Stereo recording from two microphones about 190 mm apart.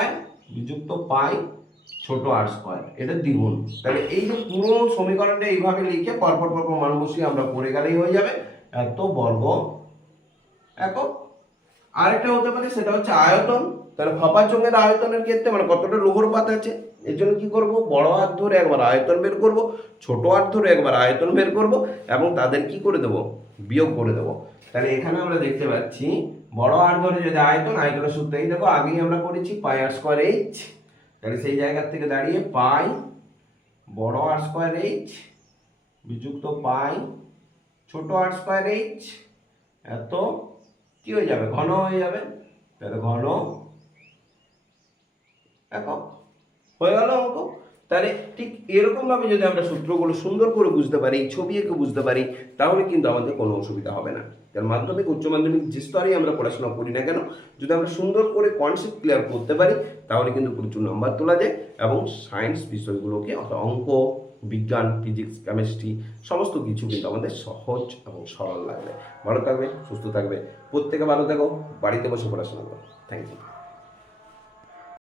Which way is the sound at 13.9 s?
15° right (ahead or behind).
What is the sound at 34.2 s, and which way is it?
A man's voice, 10° right (ahead or behind).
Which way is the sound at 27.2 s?
10° right (ahead or behind).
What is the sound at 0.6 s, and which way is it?
Speech, centre (ahead or behind).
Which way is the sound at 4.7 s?
10° right (ahead or behind).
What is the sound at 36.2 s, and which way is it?
A man's voice, 5° right (ahead or behind).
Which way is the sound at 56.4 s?
20° left (ahead or behind).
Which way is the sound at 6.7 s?
15° right (ahead or behind).